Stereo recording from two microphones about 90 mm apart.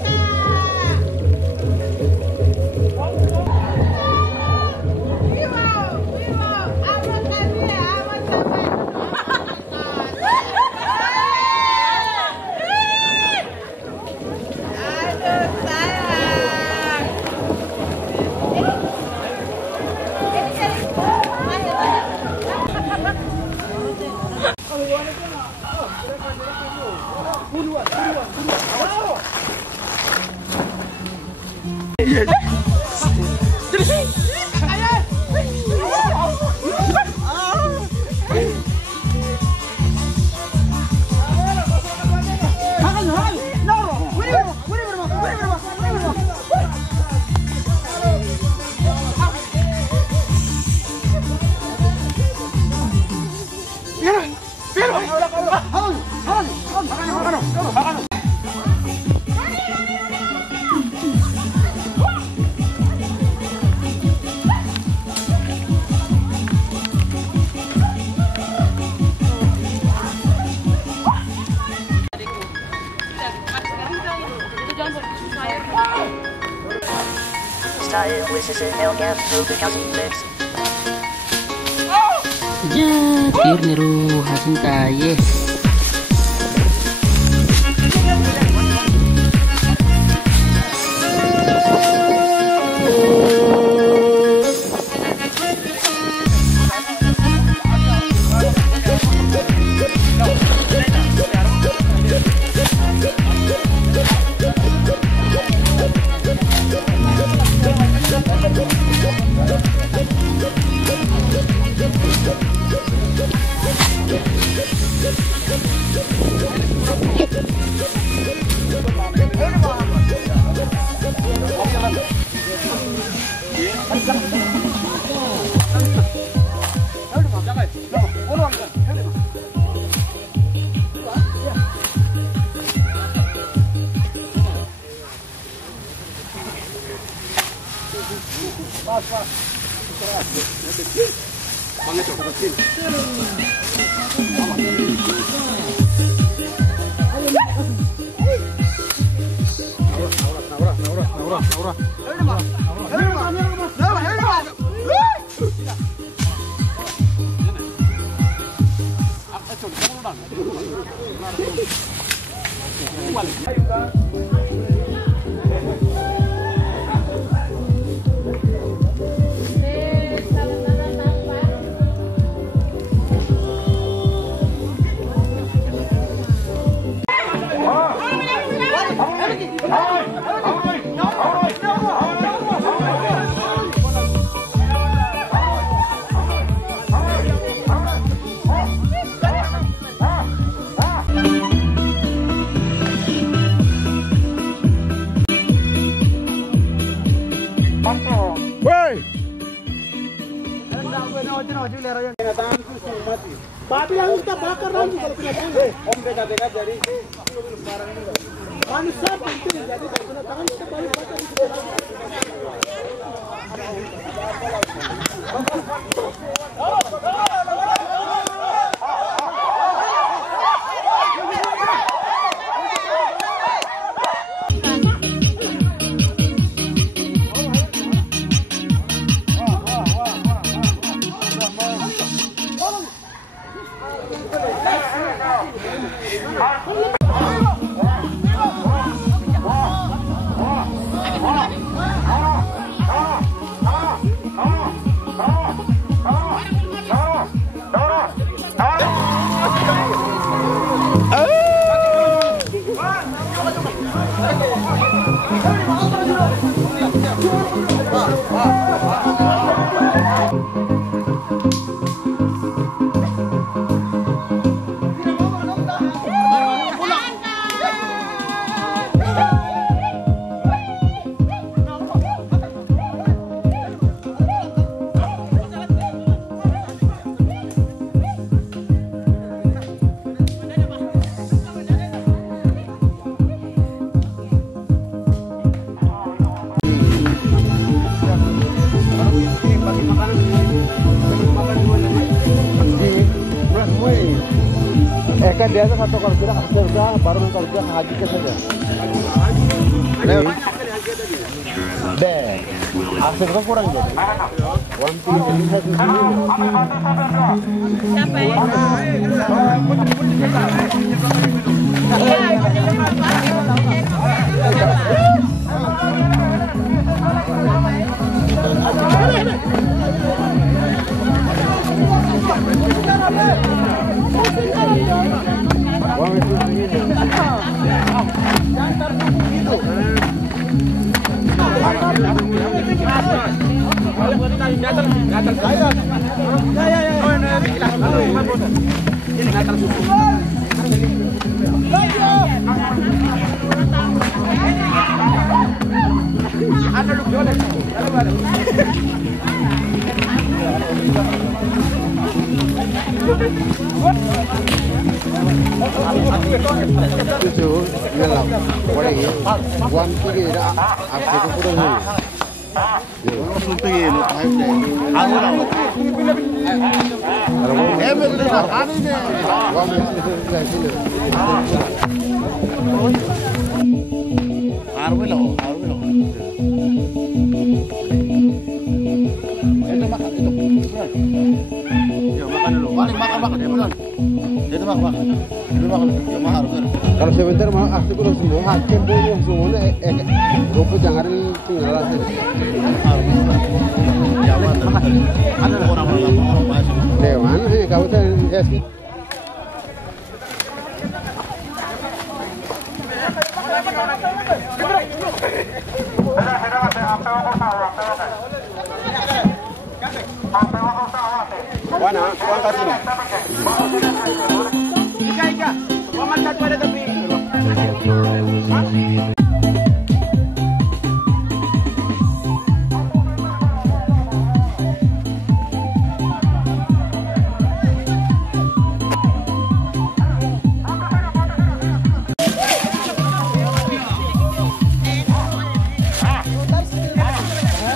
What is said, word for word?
Style with a smell gap through the council fix. Ya, tirniru hasin taye. Babi yang kita bakar nanti kalau kenyataan. Om dekat-dekat jadi manusia penting jadi kalau tangan kita balik bakar di situ. Kan dia tuh satu kalau tidak kerja baru kalau dia haji ke saja. Deh, hasil kan kurang gitu. One two three siapa ya? Itu dalam boleh buat pergi dah aku tu pun ni. Kalau suntik ni, tak ada. Aku nak. Eh, betul tak? Ani ni. Buat sini. Arwin loh, arwin loh. Itu makan itu. Ya makan dulu. Mari makan makan dia makan. Itu makan makan. Itu makan. Ya mahal kan. Kalau sebentar mau aku kurang semua. Hakim boleh semua ni. Eh, rumput jangan tinggal lagi. Ya mana? Ada orang orang orang masuk. Dewan, eh kau tu yes. Wana, wan kasih. Ika ika, waman satu ada tapi.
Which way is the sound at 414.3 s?
20° right (ahead or behind).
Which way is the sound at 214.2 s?
15° left (ahead or behind).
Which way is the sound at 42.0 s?
15° left (ahead or behind).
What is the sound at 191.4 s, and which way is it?
Music, 20° left (ahead or behind).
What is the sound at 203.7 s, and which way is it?
Chatter, 20° left (ahead or behind).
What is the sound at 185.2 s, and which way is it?
Music, 25° left (ahead or behind).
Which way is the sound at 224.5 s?
20° right (ahead or behind).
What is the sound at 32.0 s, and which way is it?
Music, 20° left (ahead or behind).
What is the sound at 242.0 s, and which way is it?
Music, 20° right (ahead or behind).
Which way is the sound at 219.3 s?
20° left (ahead or behind).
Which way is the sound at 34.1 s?
20° left (ahead or behind).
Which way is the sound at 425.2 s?
25° right (ahead or behind).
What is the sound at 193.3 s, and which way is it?
Music, 20° right (ahead or behind).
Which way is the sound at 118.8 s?
Centre (ahead or behind).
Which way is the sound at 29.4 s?
20° left (ahead or behind).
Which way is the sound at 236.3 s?
50° left (ahead or behind).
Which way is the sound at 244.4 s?
25° right (ahead or behind).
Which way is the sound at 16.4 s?
10° left (ahead or behind).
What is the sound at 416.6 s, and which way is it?
Music, 25° right (ahead or behind).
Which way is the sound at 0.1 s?
25° left (ahead or behind).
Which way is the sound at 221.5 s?
20° left (ahead or behind).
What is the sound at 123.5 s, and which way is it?
Music, 25° right (ahead or behind).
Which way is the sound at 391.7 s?
20° right (ahead or behind).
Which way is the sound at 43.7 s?
15° right (ahead or behind).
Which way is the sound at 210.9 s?
5° left (ahead or behind).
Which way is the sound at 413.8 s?
20° right (ahead or behind).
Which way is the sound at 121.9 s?
20° left (ahead or behind).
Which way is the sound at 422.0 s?
25° right (ahead or behind).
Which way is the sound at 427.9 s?
20° right (ahead or behind).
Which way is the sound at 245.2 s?
40° right (ahead or behind).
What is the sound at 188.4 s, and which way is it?
Music, 20° left (ahead or behind).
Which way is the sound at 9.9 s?
20° left (ahead or behind).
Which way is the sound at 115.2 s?
15° right (ahead or behind).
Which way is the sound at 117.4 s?
15° right (ahead or behind).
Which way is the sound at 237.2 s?
20° right (ahead or behind).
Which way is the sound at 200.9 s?
25° left (ahead or behind).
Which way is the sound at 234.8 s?
65° left (ahead or behind).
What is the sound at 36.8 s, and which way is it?
Music, 20° right (ahead or behind).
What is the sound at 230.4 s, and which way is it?
Music, 15° right (ahead or behind).